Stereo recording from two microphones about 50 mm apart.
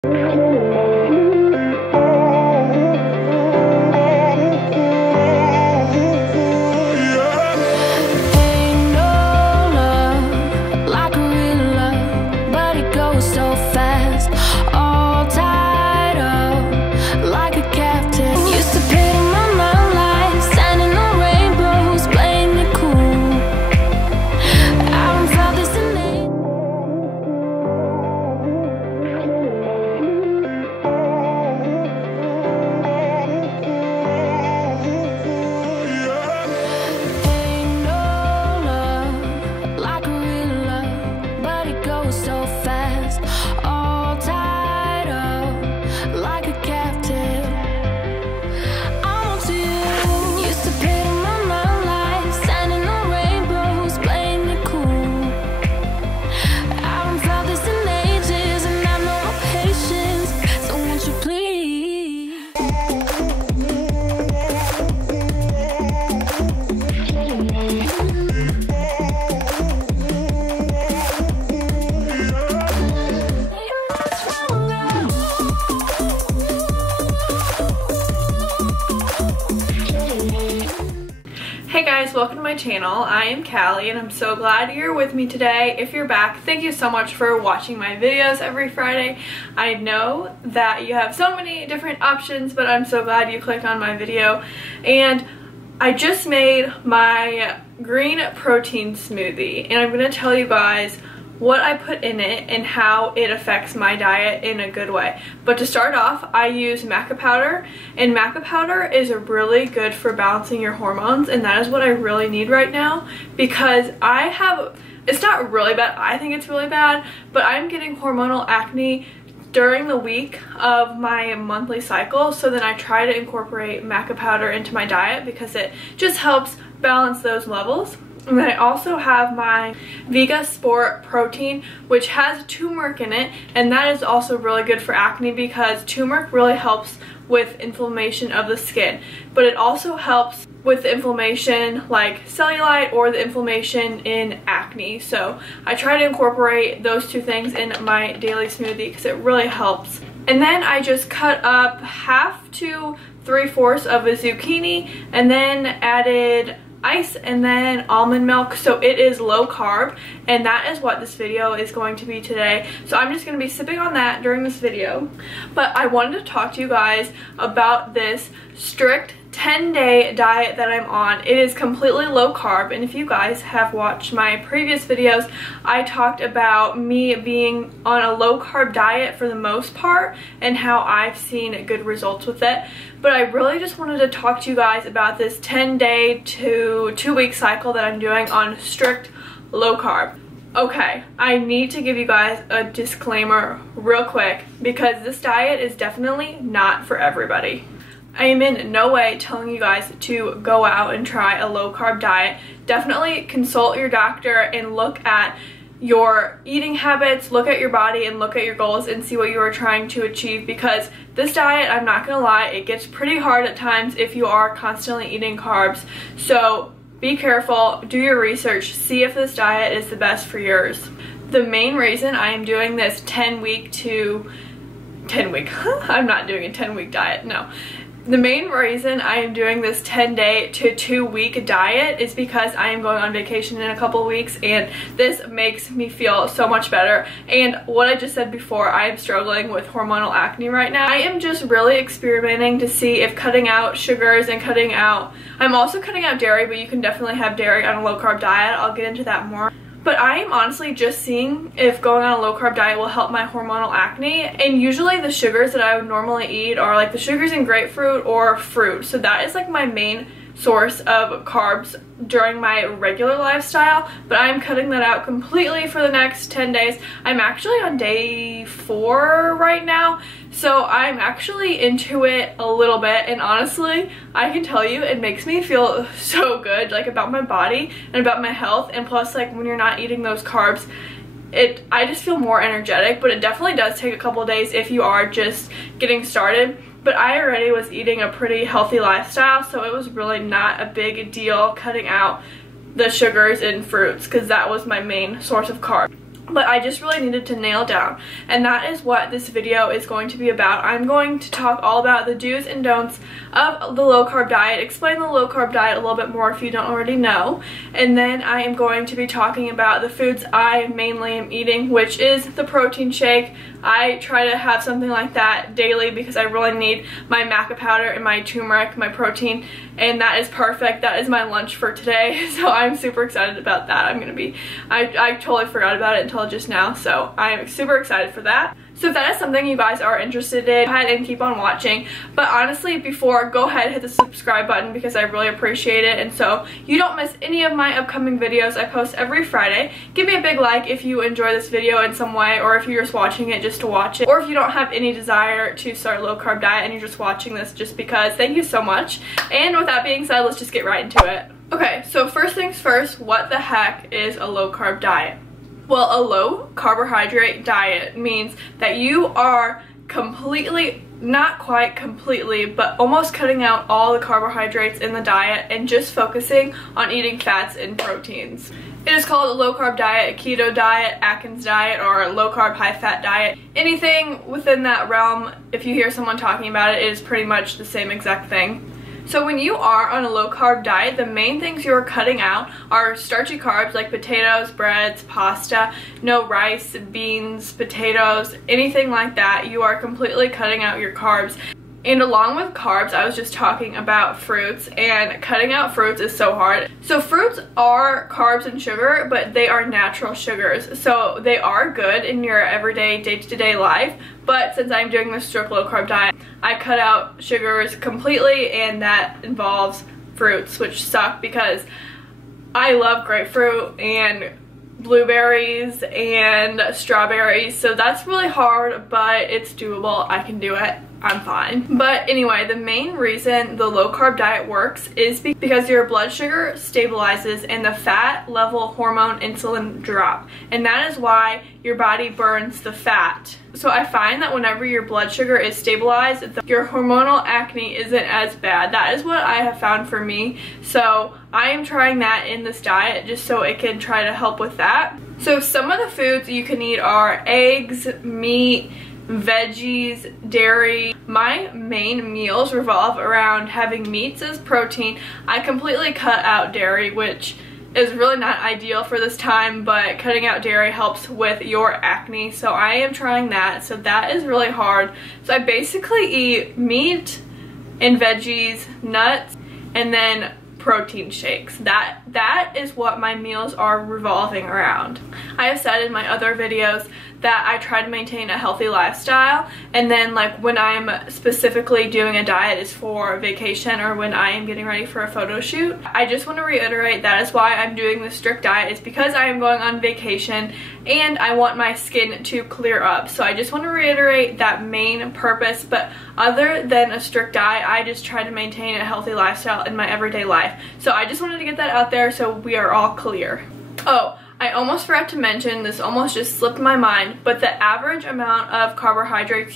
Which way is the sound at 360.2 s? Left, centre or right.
Centre.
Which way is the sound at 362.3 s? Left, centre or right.
Centre.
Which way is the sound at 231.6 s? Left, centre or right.
Centre.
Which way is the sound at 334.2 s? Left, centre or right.
Centre.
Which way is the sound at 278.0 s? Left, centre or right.
Centre.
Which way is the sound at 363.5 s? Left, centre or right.
Centre.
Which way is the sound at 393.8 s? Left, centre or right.
Centre.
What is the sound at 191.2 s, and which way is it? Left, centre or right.
Speech, centre.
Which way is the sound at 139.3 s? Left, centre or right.
Centre.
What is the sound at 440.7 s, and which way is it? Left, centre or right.
A woman's voice, centre.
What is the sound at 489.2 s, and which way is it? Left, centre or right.
A woman's voice, centre.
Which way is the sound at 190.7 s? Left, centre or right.
Right.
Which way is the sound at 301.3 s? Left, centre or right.
Centre.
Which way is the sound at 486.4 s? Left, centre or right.
Centre.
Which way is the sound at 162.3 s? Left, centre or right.
Centre.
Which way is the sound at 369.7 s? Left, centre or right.
Centre.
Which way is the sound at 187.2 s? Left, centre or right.
Centre.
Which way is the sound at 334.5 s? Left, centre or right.
Centre.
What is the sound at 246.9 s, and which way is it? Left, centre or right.
A woman's voice, right.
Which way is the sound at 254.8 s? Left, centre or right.
Centre.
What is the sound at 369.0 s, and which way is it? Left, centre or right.
Speech, centre.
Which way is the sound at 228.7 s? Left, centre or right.
Centre.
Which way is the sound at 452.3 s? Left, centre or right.
Centre.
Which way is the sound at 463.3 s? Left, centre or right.
Centre.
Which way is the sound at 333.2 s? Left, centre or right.
Centre.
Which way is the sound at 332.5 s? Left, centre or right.
Right.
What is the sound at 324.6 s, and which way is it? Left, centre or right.
A woman's voice, centre.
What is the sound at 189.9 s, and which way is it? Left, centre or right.
Speech, centre.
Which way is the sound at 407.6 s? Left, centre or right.
Centre.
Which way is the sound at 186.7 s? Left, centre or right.
Right.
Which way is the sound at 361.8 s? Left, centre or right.
Centre.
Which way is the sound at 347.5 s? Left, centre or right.
Centre.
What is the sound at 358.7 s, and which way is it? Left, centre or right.
Speech, centre.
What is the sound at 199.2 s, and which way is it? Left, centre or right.
A woman's voice, centre.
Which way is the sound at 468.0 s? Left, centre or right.
Centre.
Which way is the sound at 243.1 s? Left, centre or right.
Centre.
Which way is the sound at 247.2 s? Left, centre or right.
Centre.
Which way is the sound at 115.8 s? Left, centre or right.
Centre.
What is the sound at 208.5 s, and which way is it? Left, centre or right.
A woman's voice, centre.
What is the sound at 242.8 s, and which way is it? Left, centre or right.
A woman's voice, right.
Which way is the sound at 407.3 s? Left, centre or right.
Right.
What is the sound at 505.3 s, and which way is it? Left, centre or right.
A woman's voice, centre.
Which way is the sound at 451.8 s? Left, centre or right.
Centre.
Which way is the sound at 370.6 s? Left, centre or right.
Centre.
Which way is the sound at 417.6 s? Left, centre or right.
Centre.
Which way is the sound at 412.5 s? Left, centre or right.
Centre.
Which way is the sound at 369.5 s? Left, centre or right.
Right.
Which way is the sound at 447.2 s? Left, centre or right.
Centre.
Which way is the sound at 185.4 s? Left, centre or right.
Centre.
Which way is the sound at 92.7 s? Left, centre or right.
Centre.